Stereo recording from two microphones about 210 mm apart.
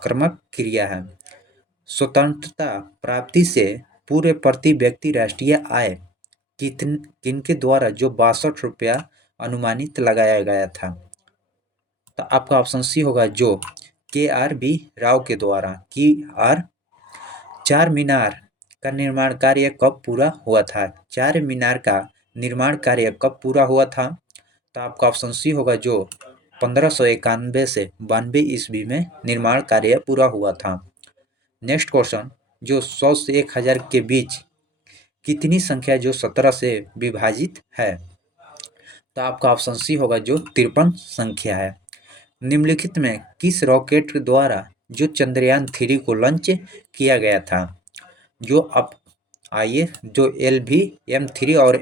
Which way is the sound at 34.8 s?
50° right (ahead or behind).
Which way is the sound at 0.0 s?
50° right (ahead or behind).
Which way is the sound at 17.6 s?
50° right (ahead or behind).